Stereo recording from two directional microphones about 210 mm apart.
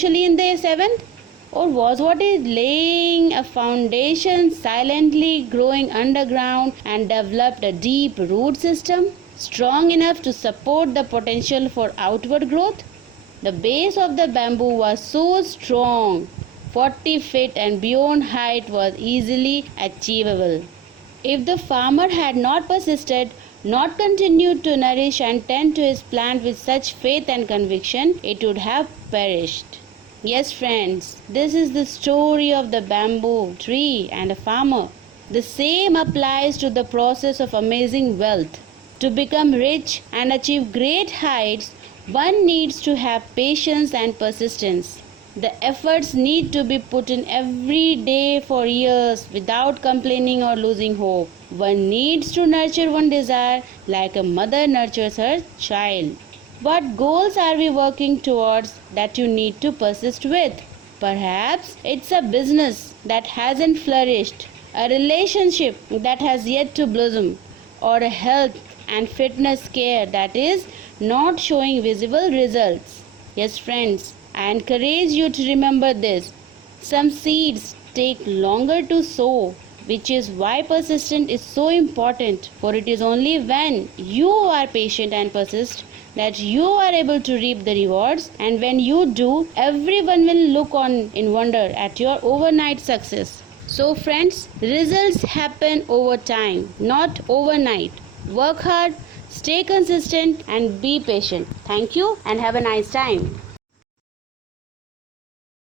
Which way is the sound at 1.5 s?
35° right (ahead or behind).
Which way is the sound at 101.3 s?
15° right (ahead or behind).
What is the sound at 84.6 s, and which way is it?
A woman's voice, 40° right (ahead or behind).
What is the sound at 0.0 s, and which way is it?
Speech, 45° right (ahead or behind).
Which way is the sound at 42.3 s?
40° right (ahead or behind).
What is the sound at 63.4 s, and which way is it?
A woman's voice, 45° right (ahead or behind).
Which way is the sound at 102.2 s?
5° left (ahead or behind).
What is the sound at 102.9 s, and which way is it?
A woman's voice, 5° right (ahead or behind).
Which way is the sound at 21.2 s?
40° right (ahead or behind).